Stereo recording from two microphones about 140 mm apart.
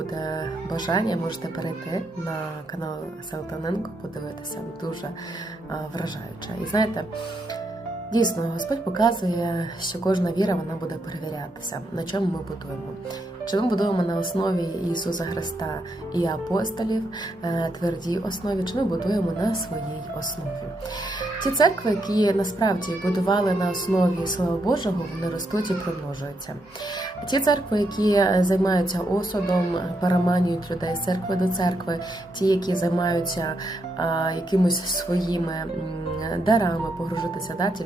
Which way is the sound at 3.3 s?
30° left (ahead or behind).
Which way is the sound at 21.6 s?
30° left (ahead or behind).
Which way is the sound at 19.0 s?
30° left (ahead or behind).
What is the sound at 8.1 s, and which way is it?
A woman's voice, 30° left (ahead or behind).